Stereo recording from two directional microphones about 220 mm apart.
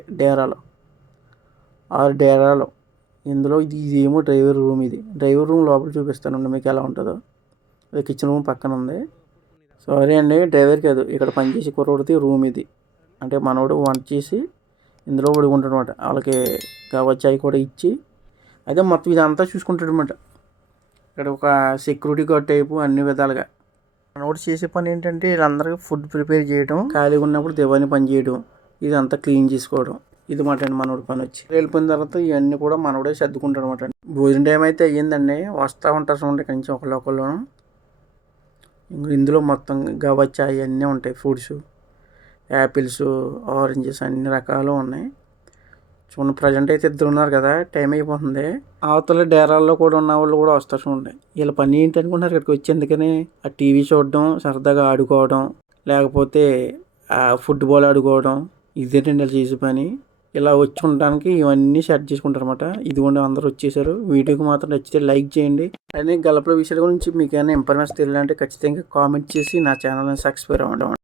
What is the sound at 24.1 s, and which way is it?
Speech, 15° right (ahead or behind).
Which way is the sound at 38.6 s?
20° right (ahead or behind).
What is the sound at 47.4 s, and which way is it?
Speech, 20° right (ahead or behind).